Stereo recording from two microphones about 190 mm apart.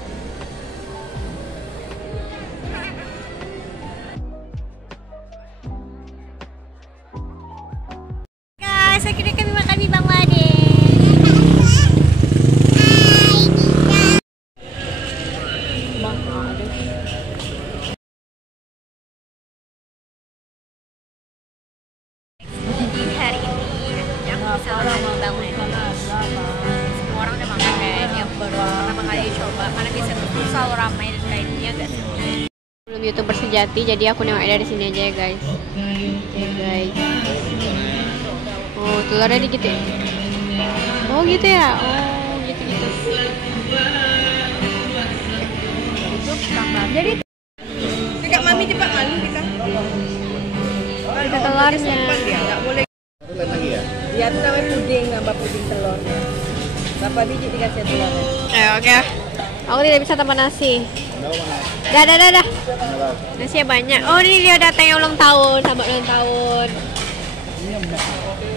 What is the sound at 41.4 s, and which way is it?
Speech, 30° right (ahead or behind).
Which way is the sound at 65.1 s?
35° left (ahead or behind).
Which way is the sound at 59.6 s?
20° left (ahead or behind).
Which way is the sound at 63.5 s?
5° left (ahead or behind).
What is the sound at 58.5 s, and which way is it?
Speech, 10° right (ahead or behind).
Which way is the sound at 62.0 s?
25° left (ahead or behind).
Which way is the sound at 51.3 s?
20° left (ahead or behind).